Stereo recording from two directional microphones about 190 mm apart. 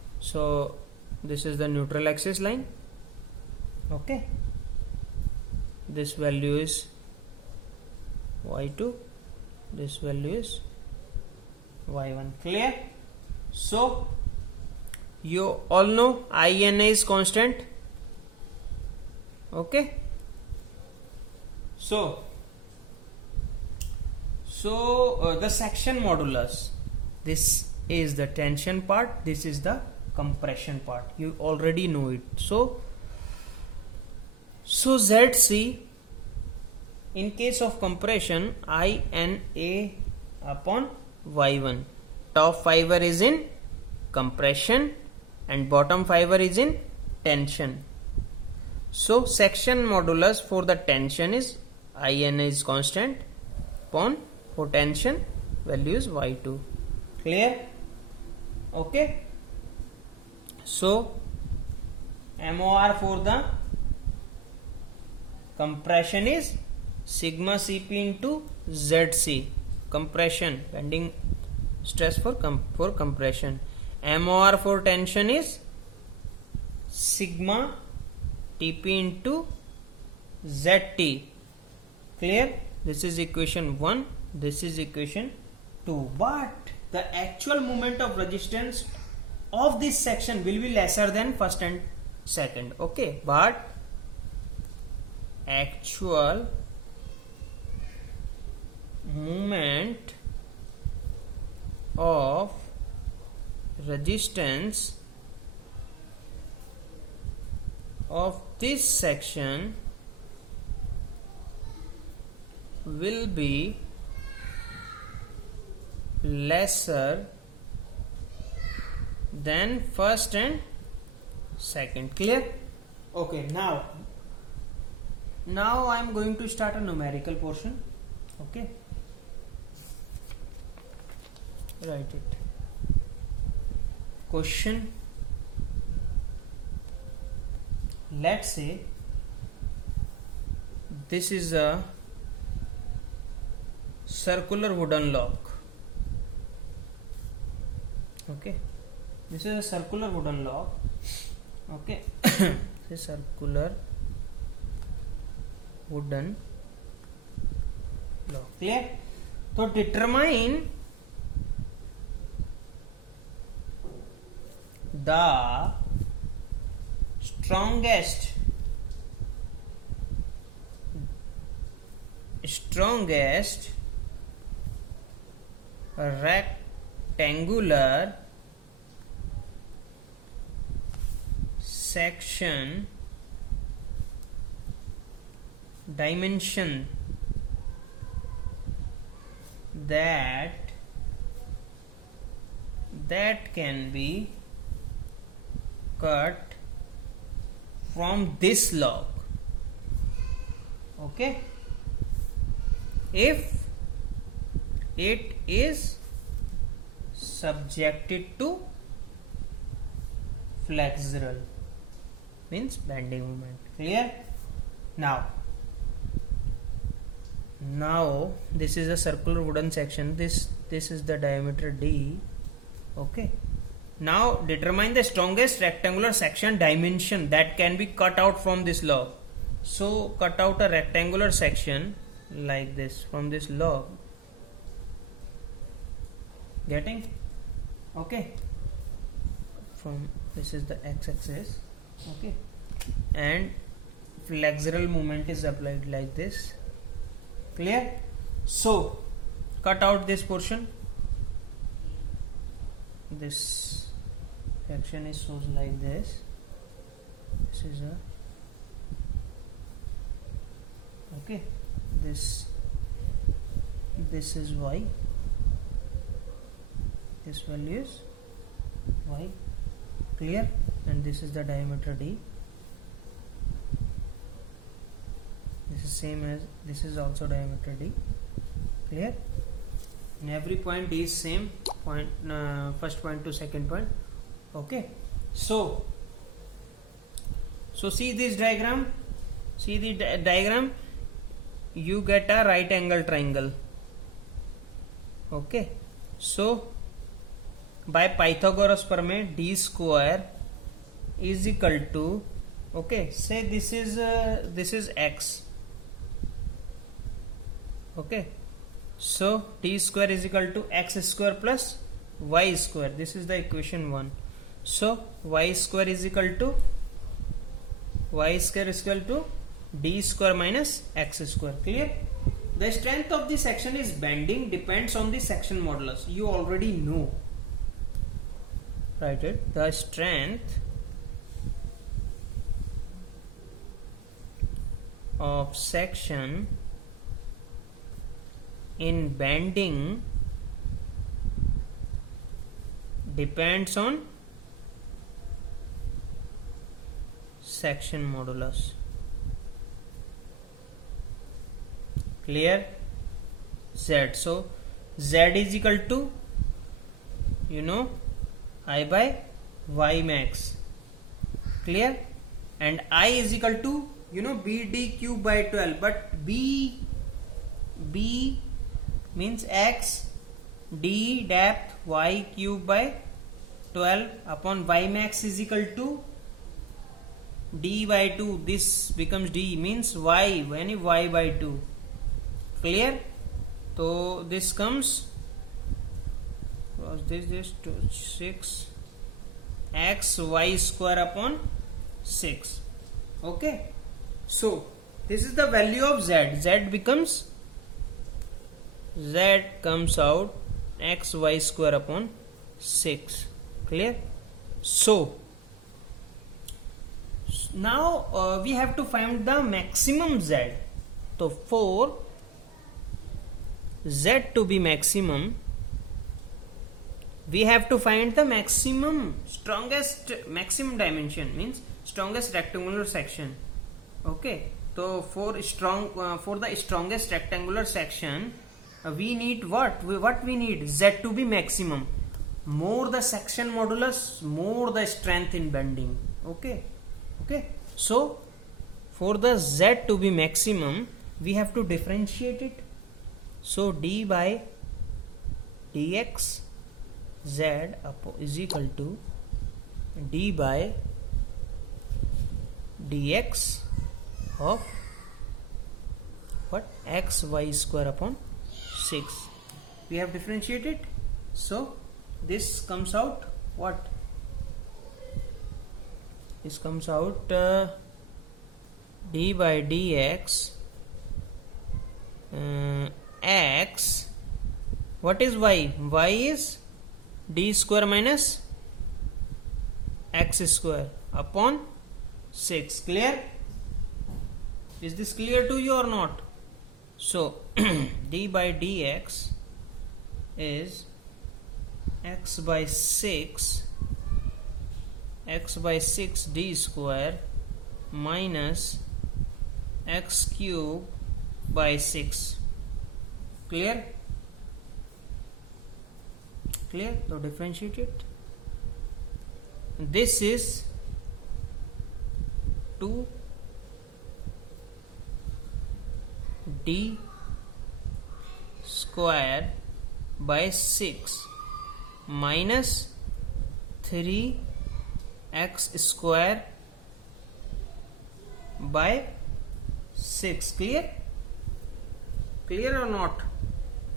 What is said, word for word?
So this is the neutral axis line. Okay, this value is y two, this value is y one. Clear? So you all know I N A is constant. Okay, so so uh, the section modulus, this is the tension part, this is the compression part, you already know it. So so Z C, in case of compression, I N A upon y one. Top fiber is in compression and bottom fiber is in tension. So section modulus for the tension is I N A is constant upon for tension value is y two. Clear? Okay, so M O R for the compression is sigma C P into Z C, compression, bending stress for com for compression. M O R for tension is sigma T P into Z T. Clear? This is equation one, this is equation two. But the actual moment of resistance of this section will be lesser than first and second. Okay, but actual moment of resistance of this section will be lesser than first and second. Clear? Okay, now now I am going to start a numerical portion. Okay, write it. Question: let's say this is a circular wooden lock. Okay, this is a circular wooden lock. Okay, this is circular wooden lock. Clear? So determine the strongest strongest rectangular section dimension that that can be cut from this lock. Okay, if it is subjected to flexural, means bending moment. Clear? Now now this is a circular wooden section, this this is the diameter D. Okay, now determine the strongest rectangular section dimension that can be cut out from this log. So cut out a rectangular section like this from this log. Getting? Okay, from this is the x-axis. Okay, and flexural movement is applied like this. Clear? So cut out this portion. This section is shows like this. This is a okay. This this is y. This value is y. Clear? And this is the diameter D. This is same as this is also diameter D. Clear? In every point D is same point, uh, first point to second point. Okay, so So see this diagram, see the di diagram, you get a right angle triangle. Okay, so by Pythagoras प्रमेय d square is equal to, okay, say this is uh, this is x. Okay, so d square is equal to x square plus y square. This is the equation one. So y square is equal to y square is equal to d square minus x square. Clear? The strength of the section is bending depends on the section modulus. You already know. Write it. The strength of section in bending depends on section modulus. Clear? Z. So Z is equal to, you know, I by y max. Clear? And I is equal to, you know, B D cube by twelve. But B B means x, d depth, y cube by twelve upon y max is equal to d by two. This becomes d, means y, when y by two. Clear? So this comes, cross this, this to six x y square upon six. Okay, so this is the value of z. Z becomes, z comes out x y square upon six. Clear? So now uh, we have to find the maximum z. So for z to be maximum, we have to find the maximum strongest maximum dimension, means strongest rectangular section. Okay, so for strong uh, for the strongest rectangular section, uh, we need what we, what we need z to be maximum. More the section modulus, more the strength in bending. Okay, okay, so for the z to be maximum, we have to differentiate it. So d by dx z is equal to d by dx of what, x y square upon six. We have differentiated, so this comes out what? This comes out uh, d by dx uh, x, what is y? Y is d square minus x square upon six. Clear? Is this clear to you or not? So d by dx is x by six, x by six d square minus x cube by six. Clear? Clear? So differentiate it. This is two d square by six minus three x square by six. Clear? Clear or not?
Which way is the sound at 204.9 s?
50° right (ahead or behind).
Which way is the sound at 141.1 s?
50° right (ahead or behind).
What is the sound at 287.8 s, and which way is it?
A man's voice, 45° right (ahead or behind).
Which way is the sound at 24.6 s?
45° right (ahead or behind).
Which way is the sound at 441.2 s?
40° right (ahead or behind).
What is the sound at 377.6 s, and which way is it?
A man's voice, 35° right (ahead or behind).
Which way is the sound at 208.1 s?
50° right (ahead or behind).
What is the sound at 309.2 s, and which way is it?
Speech, 35° right (ahead or behind).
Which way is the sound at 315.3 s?
40° right (ahead or behind).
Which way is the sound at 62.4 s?
45° right (ahead or behind).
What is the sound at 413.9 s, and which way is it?
Speech, 40° right (ahead or behind).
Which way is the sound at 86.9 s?
25° right (ahead or behind).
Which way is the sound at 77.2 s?
45° right (ahead or behind).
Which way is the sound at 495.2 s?
30° right (ahead or behind).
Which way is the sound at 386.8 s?
30° right (ahead or behind).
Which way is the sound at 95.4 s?
25° right (ahead or behind).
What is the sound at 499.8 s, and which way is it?
Speech, 35° right (ahead or behind).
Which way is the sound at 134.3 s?
50° right (ahead or behind).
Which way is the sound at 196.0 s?
50° right (ahead or behind).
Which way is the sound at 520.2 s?
25° right (ahead or behind).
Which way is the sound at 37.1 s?
45° right (ahead or behind).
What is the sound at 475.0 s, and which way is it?
Speech, 30° right (ahead or behind).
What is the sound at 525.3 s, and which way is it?
Speech, 30° right (ahead or behind).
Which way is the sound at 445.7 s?
40° right (ahead or behind).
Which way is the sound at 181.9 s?
50° right (ahead or behind).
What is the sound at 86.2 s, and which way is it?
A woman's voice, 35° right (ahead or behind).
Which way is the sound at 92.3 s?
25° right (ahead or behind).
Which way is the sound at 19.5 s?
25° right (ahead or behind).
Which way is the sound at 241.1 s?
65° right (ahead or behind).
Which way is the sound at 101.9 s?
30° right (ahead or behind).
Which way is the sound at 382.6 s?
25° right (ahead or behind).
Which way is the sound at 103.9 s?
30° right (ahead or behind).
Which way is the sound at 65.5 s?
40° right (ahead or behind).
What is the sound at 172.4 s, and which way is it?
Speech, 50° right (ahead or behind).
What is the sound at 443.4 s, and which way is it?
Speech, 35° right (ahead or behind).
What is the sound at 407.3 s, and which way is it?
Speech, 30° right (ahead or behind).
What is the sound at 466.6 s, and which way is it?
Speech, 40° right (ahead or behind).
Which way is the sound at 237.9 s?
45° right (ahead or behind).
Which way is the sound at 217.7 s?
50° right (ahead or behind).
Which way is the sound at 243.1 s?
55° right (ahead or behind).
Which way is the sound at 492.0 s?
40° right (ahead or behind).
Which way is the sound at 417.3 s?
40° right (ahead or behind).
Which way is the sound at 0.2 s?
35° right (ahead or behind).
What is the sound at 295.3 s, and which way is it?
A man's voice, 40° right (ahead or behind).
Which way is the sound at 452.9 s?
35° right (ahead or behind).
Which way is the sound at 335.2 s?
35° right (ahead or behind).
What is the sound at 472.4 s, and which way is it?
Speech, 30° right (ahead or behind).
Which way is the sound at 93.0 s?
25° right (ahead or behind).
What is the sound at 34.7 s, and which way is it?
Speech, 35° right (ahead or behind).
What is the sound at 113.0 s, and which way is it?
Speech, 25° right (ahead or behind).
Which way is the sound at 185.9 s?
50° right (ahead or behind).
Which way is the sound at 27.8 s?
40° right (ahead or behind).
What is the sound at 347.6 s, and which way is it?
A man's voice, 30° right (ahead or behind).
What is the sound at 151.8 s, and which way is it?
Speech, 50° right (ahead or behind).